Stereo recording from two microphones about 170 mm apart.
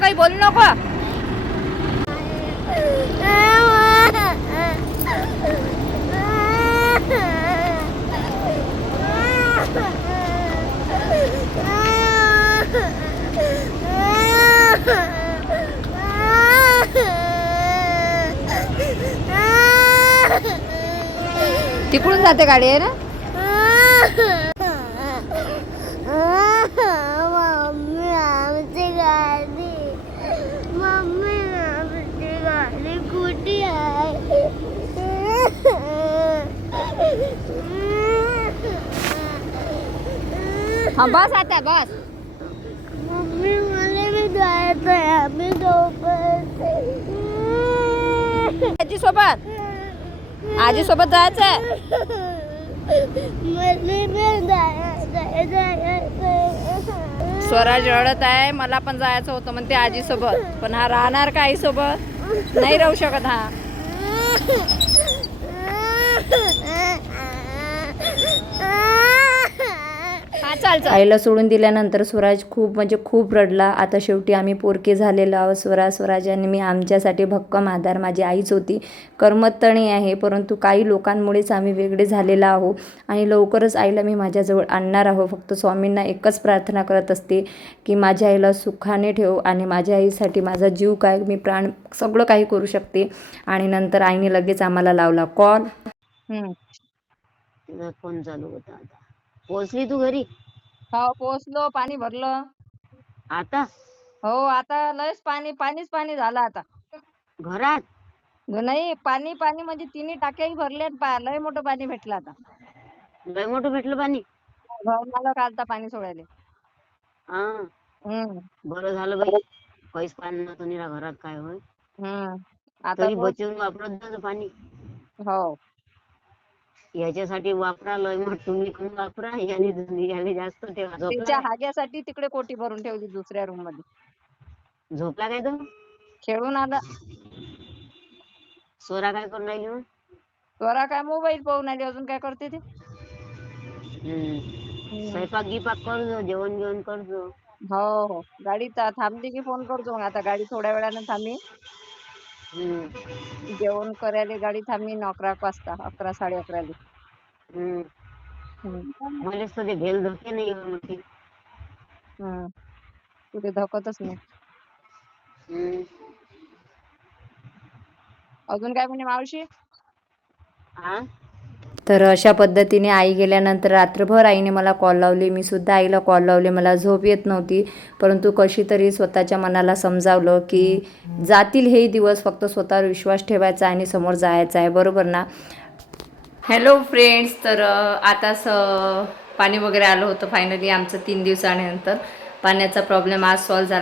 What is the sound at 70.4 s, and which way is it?
A woman's voice, 5° left (ahead or behind).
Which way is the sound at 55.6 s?
90° right.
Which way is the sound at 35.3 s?
15° right (ahead or behind).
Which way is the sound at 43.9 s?
40° right (ahead or behind).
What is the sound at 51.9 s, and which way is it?
Baby cry, 15° right (ahead or behind).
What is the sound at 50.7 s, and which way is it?
Speech, 5° left (ahead or behind).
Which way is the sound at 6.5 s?
Centre (ahead or behind).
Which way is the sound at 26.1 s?
30° right (ahead or behind).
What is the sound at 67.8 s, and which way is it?
Baby cry, 10° right (ahead or behind).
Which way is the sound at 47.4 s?
5° left (ahead or behind).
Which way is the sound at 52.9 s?
35° right (ahead or behind).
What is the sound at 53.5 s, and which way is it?
Speech, 15° right (ahead or behind).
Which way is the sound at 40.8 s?
30° right (ahead or behind).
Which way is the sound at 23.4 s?
30° right (ahead or behind).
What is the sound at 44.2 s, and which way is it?
Child singing, 15° right (ahead or behind).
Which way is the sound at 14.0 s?
20° right (ahead or behind).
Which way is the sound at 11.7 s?
15° right (ahead or behind).